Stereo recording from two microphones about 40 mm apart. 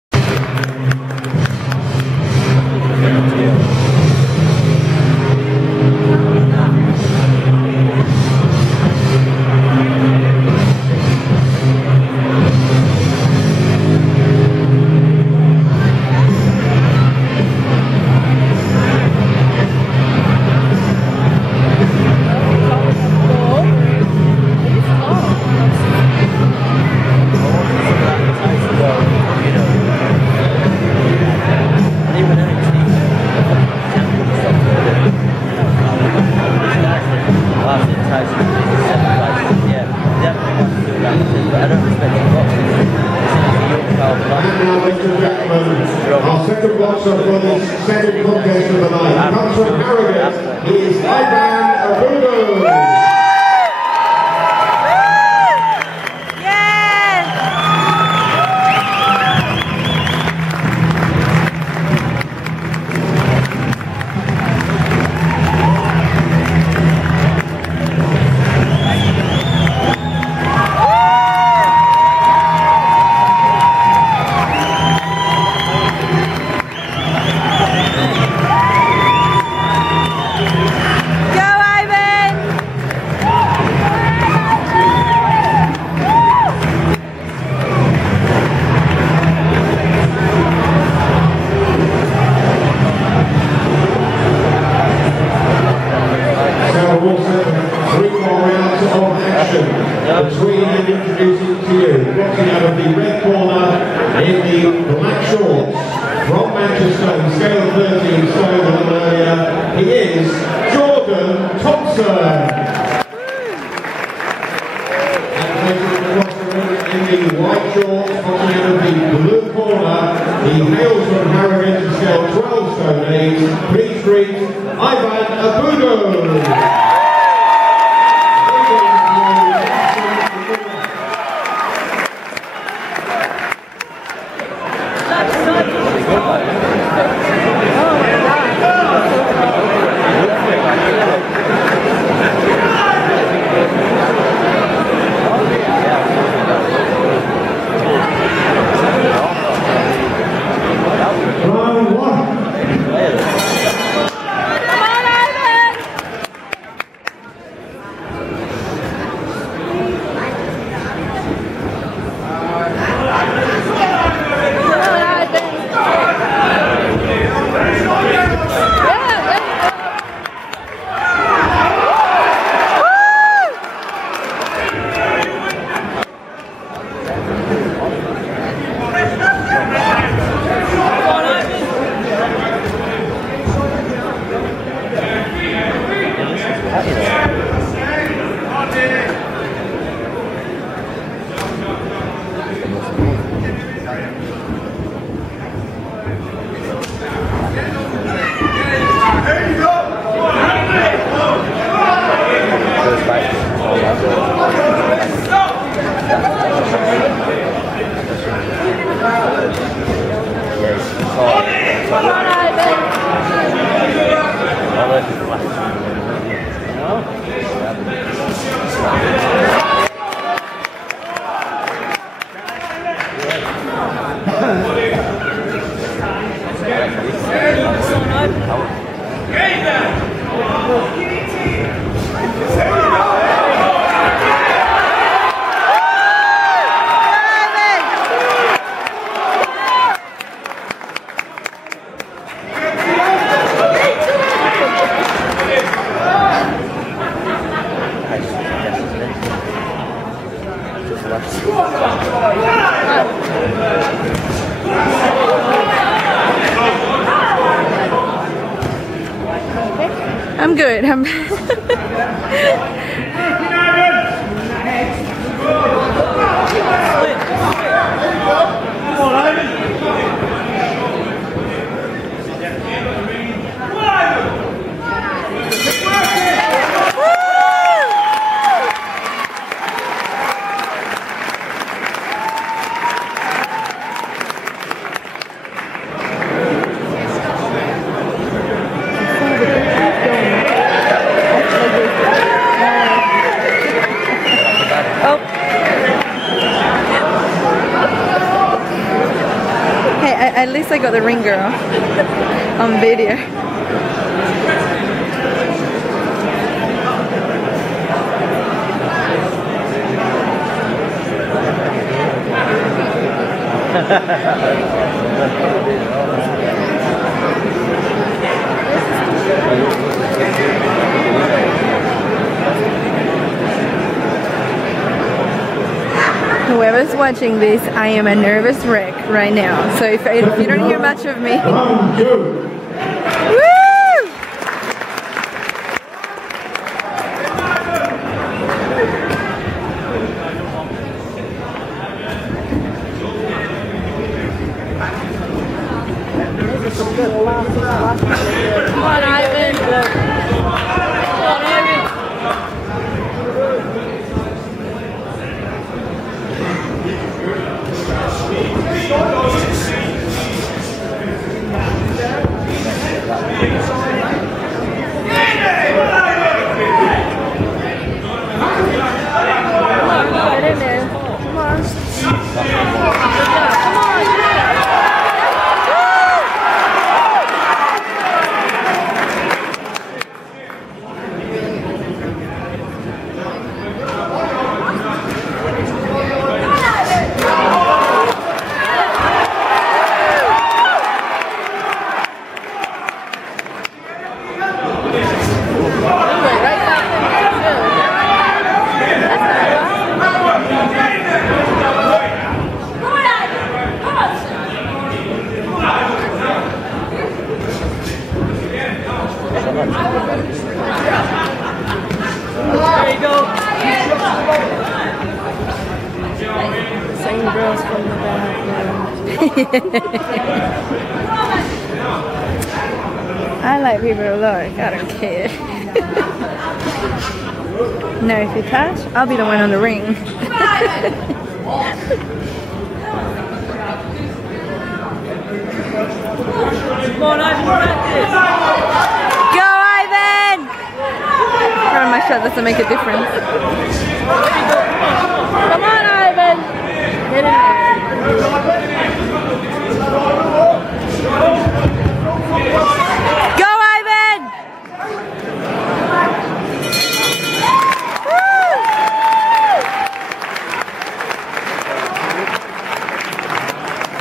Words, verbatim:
Our second boxer for this second contest of the night comes from Harrogate. He is Ivan Abudu. Between and introducing to you, boxing out of the red corner in the black shorts from Manchester, scale of thirteen stone a little earlier, he is Jordan Thompson. And across the ring in the white shorts, boxing out of the blue corner, he hails from Harrogate, scale twelve stone eight. Please greet Ivan Abudu. I'm good. I'm At least I got the ring girl on video. Whoever's watching this, I am a nervous wreck right now. So if, if you don't hear much of me, woo! Come on, Ivan. Come on, Ivan. There you go. Same girls from the bathroom. I like people who look. I don't care. No, if you touch, I'll be the one on the ring. Come on, Ivan, go, Ivan! Throwing my shot doesn't make a difference. Come on, Ivan! Get in there. Go, Ivan!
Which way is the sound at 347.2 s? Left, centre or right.
Centre.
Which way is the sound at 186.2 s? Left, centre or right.
Centre.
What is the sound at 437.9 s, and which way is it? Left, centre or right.
Chatter, centre.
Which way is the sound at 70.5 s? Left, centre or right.
Centre.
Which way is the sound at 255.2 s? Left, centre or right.
Centre.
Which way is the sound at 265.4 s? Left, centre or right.
Centre.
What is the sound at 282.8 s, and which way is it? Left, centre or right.
Applause, centre.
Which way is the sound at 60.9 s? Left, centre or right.
Centre.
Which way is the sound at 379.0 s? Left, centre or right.
Centre.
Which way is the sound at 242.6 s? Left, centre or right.
Centre.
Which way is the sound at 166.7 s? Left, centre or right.
Centre.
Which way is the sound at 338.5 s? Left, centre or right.
Centre.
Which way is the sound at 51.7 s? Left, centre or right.
Centre.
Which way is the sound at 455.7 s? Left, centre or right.
Centre.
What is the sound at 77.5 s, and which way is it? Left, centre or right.
Crowd, centre.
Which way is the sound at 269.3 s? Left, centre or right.
Centre.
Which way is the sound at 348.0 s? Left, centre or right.
Centre.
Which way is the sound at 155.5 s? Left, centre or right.
Left.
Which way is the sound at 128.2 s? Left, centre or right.
Left.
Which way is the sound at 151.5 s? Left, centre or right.
Centre.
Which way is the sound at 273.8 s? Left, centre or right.
Centre.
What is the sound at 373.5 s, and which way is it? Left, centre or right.
Run, centre.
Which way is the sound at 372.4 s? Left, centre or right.
Centre.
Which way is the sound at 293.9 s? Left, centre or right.
Centre.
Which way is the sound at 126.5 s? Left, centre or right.
Centre.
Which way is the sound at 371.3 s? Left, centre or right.
Centre.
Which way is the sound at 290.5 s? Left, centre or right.
Centre.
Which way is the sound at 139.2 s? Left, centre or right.
Centre.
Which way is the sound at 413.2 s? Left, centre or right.
Centre.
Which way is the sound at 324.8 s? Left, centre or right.
Centre.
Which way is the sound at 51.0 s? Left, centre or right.
Centre.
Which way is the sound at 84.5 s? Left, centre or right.
Centre.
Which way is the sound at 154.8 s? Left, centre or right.
Left.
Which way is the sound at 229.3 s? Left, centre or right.
Centre.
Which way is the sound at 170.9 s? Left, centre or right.
Centre.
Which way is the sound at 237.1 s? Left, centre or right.
Centre.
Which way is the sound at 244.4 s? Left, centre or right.
Centre.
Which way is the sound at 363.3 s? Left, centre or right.
Centre.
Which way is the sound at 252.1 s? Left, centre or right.
Centre.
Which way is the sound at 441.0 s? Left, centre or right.
Centre.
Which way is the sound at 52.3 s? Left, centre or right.
Centre.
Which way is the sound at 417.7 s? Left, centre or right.
Centre.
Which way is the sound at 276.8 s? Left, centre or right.
Centre.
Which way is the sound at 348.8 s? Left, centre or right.
Centre.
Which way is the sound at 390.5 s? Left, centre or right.
Centre.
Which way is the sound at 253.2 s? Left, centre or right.
Centre.